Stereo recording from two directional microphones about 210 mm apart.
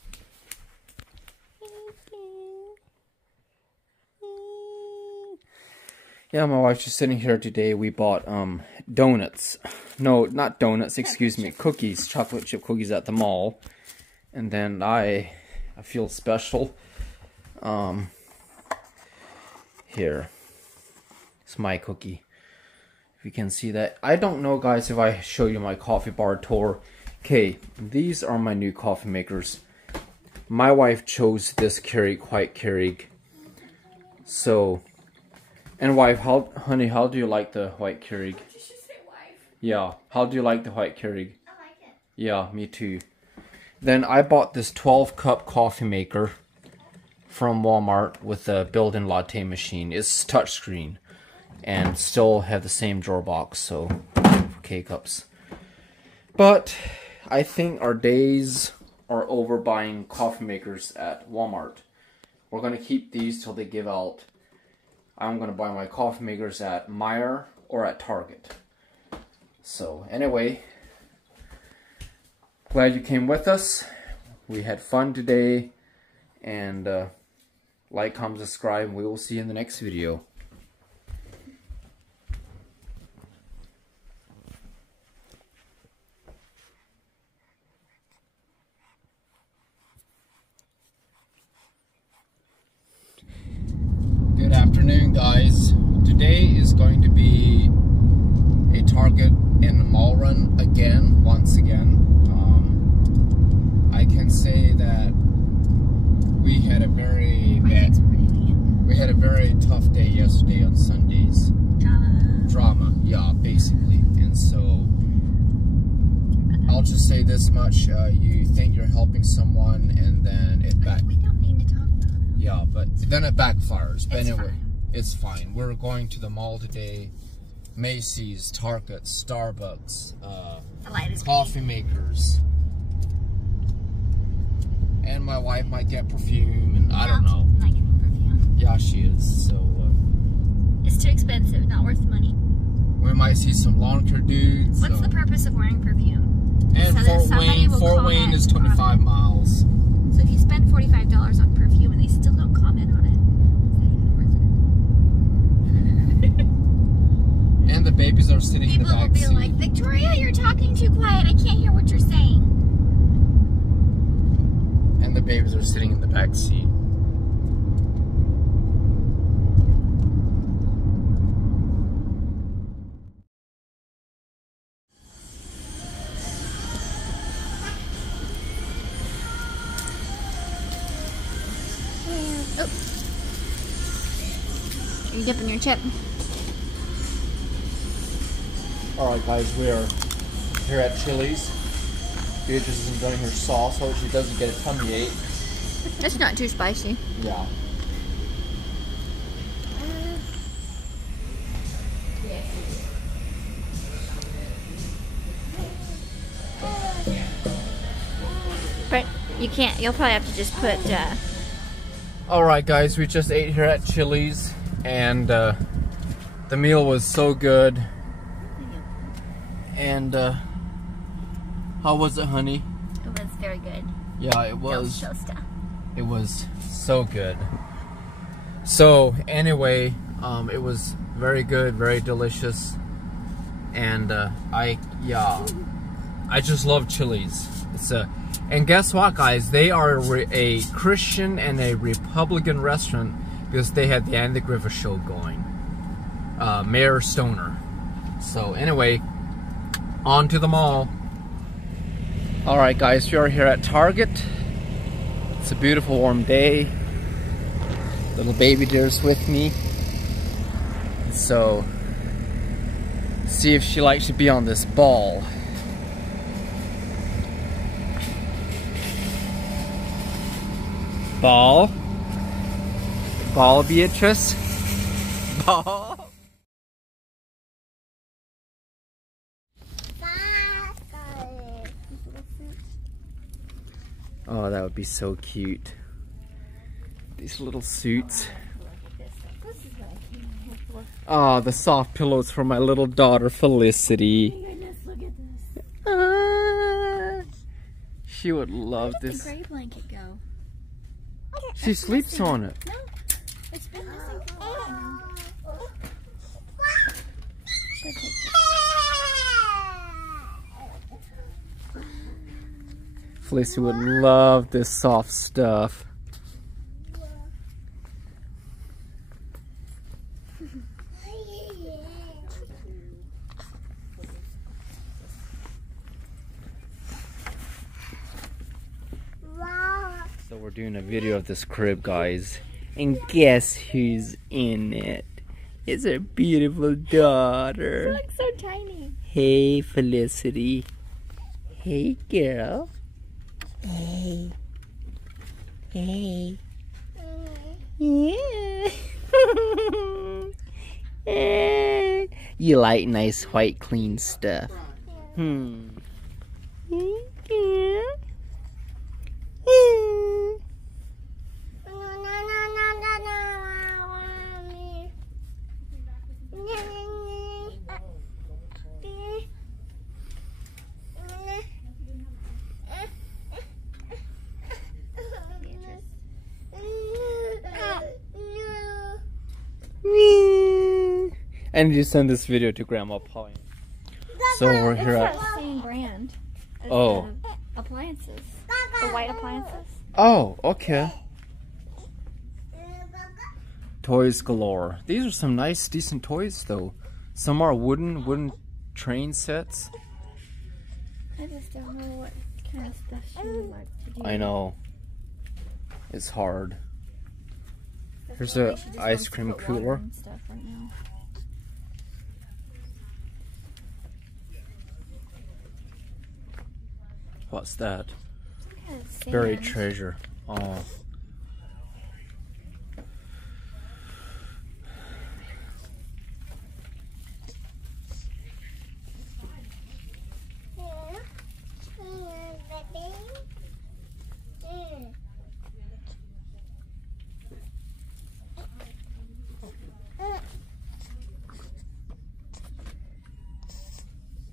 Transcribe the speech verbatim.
Yeah, my wife's just sitting here today. We bought um donuts. No, not donuts, excuse me, cookies, chocolate chip cookies at the mall. And then I I feel special. Um here. It's my cookie. If you can see that. I don't know, guys, if I show you my coffee bar tour. Okay, these are my new coffee makers. My wife chose this Keurig, White Keurig. So, and wife, how, honey, how do you like the White Keurig? Did you say wife? Yeah, how do you like the White Keurig? I like it. Yeah, me too. Then I bought this twelve cup coffee maker from Walmart with the built-in latte machine. It's touchscreen and still have the same drawer box, so for K-cups. But I think our days are over buying coffee makers at Walmart. We're gonna keep these till they give out. I'm gonna buy my coffee makers at Meijer or at Target. So anyway, glad you came with us. We had fun today, and uh, like, comment, subscribe. We will see you in the next video. Good afternoon, guys. Today is going to be a Target and mall run again, once again. Um, I can say that we had a very bad, we had a very tough day yesterday on Sundays. Drama. Drama, yeah, basically. And so I'll just say this much: uh, you think you're helping someone, and then it back. We don't need to talk about it. Yeah, but then it backfires. But it's anyway, fine. It's fine. We're going to the mall today. Macy's, Target, Starbucks, uh, coffee makers. And my wife might get perfume, and I don't know. Not getting perfume. Yeah, she is. So uh, it's too expensive, not worth the money. We might see some long hair dudes. What's so. the purpose of wearing perfume? And so Fort Wayne, Fort Wayne is twenty-five miles. So if you spend forty-five dollars on perfume and they still don't comment on it, is that even worth it? And the babies are sitting People in the back seat. People will be like, Victoria, you're talking too quiet. I can't hear what you're saying. And the babies are sitting in the back seat. Oh. You're dipping your chip. Alright, guys, we are here at Chili's. Beatrice is enjoying her sauce so she doesn't get a tummy ache. It's not too spicy. Yeah. But you can't, you'll probably have to just put uh Alright, guys, we just ate here at Chili's, and uh, the meal was so good. And uh how was it, honey? It was very good. Yeah, it was. It was so good. So anyway, um, it was very good, very delicious, and uh, I yeah, I just love Chili's. It's a and guess what, guys? They are a Christian and a Republican restaurant because they had the Andy Griffith Show going. Uh, Mayor Stoner. So anyway, on to the mall. All right, guys, we are here at Target. It's a beautiful warm day. Little baby deer's with me. So, see if she likes to be on this ball. Ball. Ball, Beatrice. Ball. Oh, that would be so cute. These little suits. Oh, the soft pillows for my little daughter Felicity. Oh my goodness, look at this. Ah, she would love this. Where did the gray blanket go? She it's sleeps missing. on it. No, it's been missing for a while. Should take it. Felicity would love this soft stuff. So we're doing a video of this crib, guys, and guess who's in it? It's our beautiful daughter. She looks so tiny. Hey, Felicity. Hey, girl. Hey. Hey. Yeah. You like nice, white, clean stuff. Hmm. Hey, girl. I need to send this video to Grandma Pauline. So we're here at the same brand as oh. the appliances. The white appliances. Oh, okay. Toys galore. These are some nice, decent toys, though. Some are wooden, wooden train sets. I just don't know what kind of stuff she would like to do. I know. It's hard. Here's an ice cream cooler. Stuff right now. What's that? Kind of buried treasure. Oh.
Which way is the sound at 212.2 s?
5° left (ahead or behind).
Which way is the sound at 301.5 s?
15° left (ahead or behind).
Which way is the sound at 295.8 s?
25° left (ahead or behind).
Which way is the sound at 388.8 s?
10° left (ahead or behind).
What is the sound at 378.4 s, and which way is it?
Child singing, 40° right (ahead or behind).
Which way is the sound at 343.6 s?
15° left (ahead or behind).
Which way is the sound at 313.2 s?
10° right (ahead or behind).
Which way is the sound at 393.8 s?
10° left (ahead or behind).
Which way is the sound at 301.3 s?
25° left (ahead or behind).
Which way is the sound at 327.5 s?
10° left (ahead or behind).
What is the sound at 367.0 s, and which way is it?
Child singing, 35° right (ahead or behind).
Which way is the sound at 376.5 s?
35° right (ahead or behind).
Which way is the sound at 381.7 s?
15° left (ahead or behind).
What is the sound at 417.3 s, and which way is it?
Speech, 5° left (ahead or behind).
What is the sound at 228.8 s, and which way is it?
Speech, 60° left (ahead or behind).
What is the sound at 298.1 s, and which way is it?
Speech, 5° left (ahead or behind).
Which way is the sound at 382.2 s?
5° left (ahead or behind).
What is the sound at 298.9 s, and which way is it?
A woman's voice, 55° left (ahead or behind).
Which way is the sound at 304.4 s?
30° left (ahead or behind).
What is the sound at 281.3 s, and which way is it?
Cat, 15° left (ahead or behind).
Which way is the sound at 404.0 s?
10° left (ahead or behind).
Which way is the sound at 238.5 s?
10° left (ahead or behind).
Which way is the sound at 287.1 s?
5° left (ahead or behind).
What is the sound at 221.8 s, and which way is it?
A man's voice, 25° right (ahead or behind).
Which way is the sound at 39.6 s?
Centre (ahead or behind).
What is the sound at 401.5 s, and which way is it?
Speech, 50° right (ahead or behind).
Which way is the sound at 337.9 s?
30° right (ahead or behind).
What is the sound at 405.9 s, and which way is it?
Speech, 15° left (ahead or behind).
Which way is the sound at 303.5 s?
55° left (ahead or behind).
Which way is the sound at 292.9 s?
25° left (ahead or behind).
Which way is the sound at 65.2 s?
15° left (ahead or behind).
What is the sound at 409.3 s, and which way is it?
Speech, 30° right (ahead or behind).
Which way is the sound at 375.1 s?
35° right (ahead or behind).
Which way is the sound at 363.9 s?
30° right (ahead or behind).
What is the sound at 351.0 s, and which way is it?
Speech, 5° left (ahead or behind).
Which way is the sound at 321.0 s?
35° right (ahead or behind).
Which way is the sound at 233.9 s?
10° left (ahead or behind).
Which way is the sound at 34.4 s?
10° left (ahead or behind).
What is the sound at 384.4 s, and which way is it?
Speech, 5° left (ahead or behind).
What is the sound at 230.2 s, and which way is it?
Speech, 15° left (ahead or behind).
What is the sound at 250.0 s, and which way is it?
Speech, 5° left (ahead or behind).